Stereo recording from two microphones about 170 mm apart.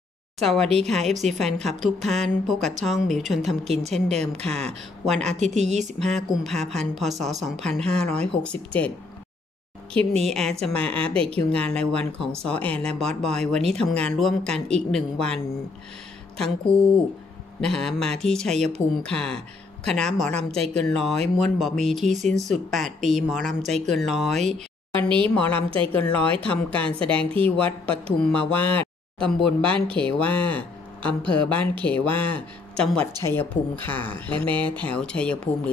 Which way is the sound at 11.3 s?
5° left (ahead or behind).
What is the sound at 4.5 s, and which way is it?
A woman's voice, 5° left (ahead or behind).